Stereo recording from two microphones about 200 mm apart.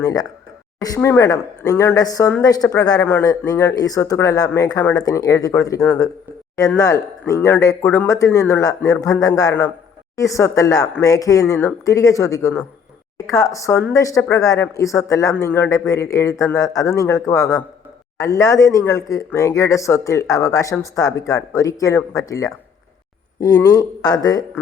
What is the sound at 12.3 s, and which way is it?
Speech, 15° left (ahead or behind).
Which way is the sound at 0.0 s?
20° left (ahead or behind).